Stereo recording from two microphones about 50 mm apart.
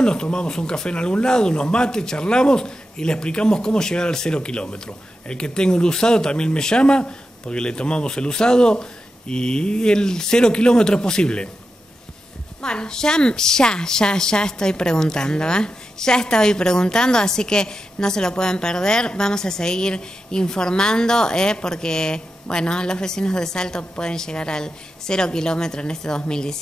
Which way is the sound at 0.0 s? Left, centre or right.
Centre.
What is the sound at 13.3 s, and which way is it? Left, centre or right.
A woman's voice, centre.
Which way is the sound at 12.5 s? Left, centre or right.
Centre.